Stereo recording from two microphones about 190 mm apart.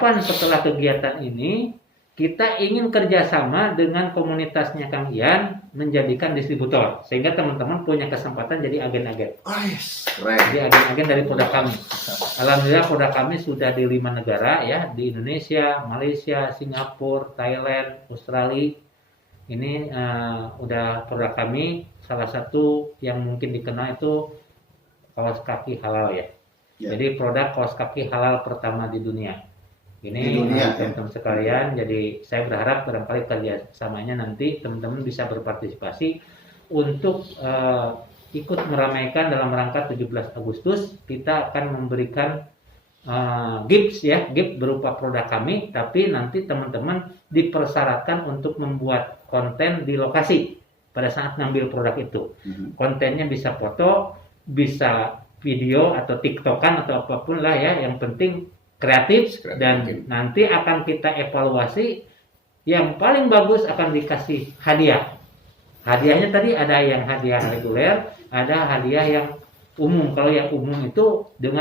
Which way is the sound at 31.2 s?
60° left (ahead or behind).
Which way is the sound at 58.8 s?
60° left (ahead or behind).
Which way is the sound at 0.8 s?
55° left (ahead or behind).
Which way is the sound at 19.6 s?
55° left (ahead or behind).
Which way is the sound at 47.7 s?
60° left (ahead or behind).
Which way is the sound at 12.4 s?
60° left (ahead or behind).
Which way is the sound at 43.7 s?
60° left (ahead or behind).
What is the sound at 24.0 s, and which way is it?
Speech, 60° left (ahead or behind).